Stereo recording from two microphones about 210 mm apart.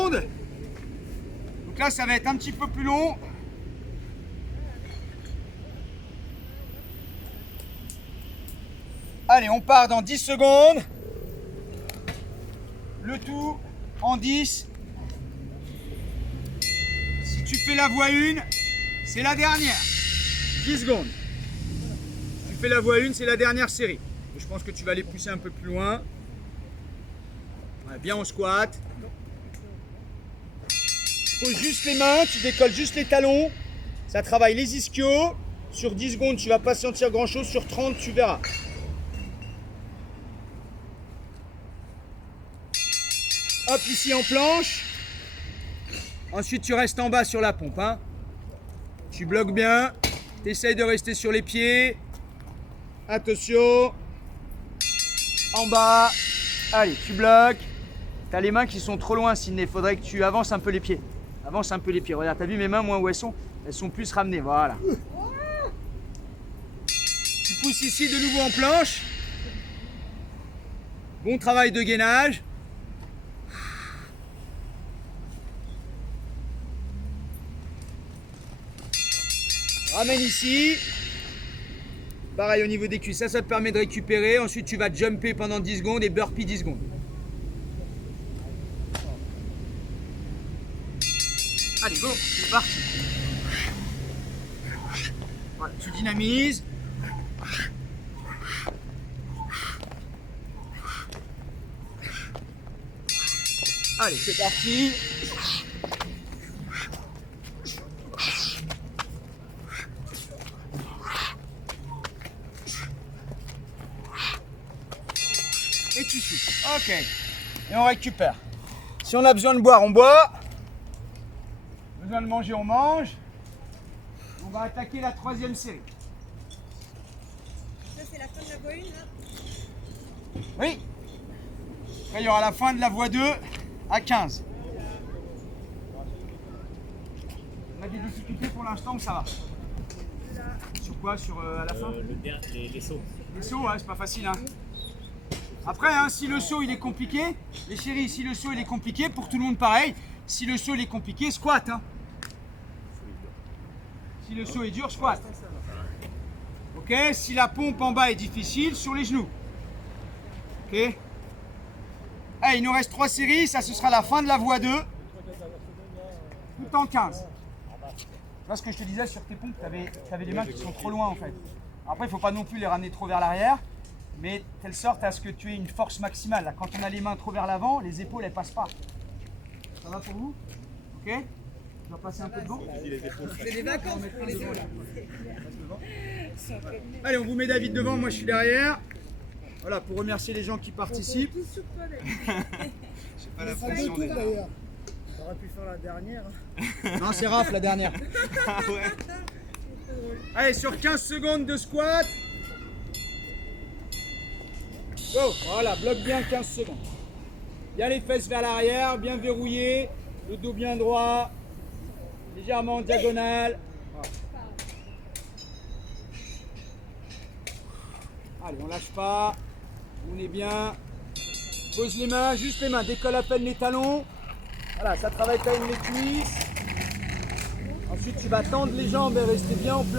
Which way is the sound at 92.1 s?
45° left (ahead or behind).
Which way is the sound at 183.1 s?
50° left (ahead or behind).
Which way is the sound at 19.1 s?
Centre (ahead or behind).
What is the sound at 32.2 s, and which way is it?
Music, 45° left (ahead or behind).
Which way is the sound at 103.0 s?
45° left (ahead or behind).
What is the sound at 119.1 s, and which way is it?
A man's voice, 25° left (ahead or behind).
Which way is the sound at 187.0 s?
5° right (ahead or behind).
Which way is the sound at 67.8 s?
45° left (ahead or behind).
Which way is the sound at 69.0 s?
45° left (ahead or behind).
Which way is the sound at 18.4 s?
45° left (ahead or behind).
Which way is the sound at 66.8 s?
45° left (ahead or behind).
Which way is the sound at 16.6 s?
45° left (ahead or behind).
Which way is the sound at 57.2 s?
Centre (ahead or behind).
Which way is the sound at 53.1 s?
Centre (ahead or behind).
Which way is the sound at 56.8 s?
45° left (ahead or behind).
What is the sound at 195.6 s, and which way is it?
Speech, 15° left (ahead or behind).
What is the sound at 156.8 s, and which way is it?
Speech, 5° left (ahead or behind).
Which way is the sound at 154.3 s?
Centre (ahead or behind).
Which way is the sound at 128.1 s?
50° left (ahead or behind).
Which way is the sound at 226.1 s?
30° right (ahead or behind).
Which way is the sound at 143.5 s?
5° left (ahead or behind).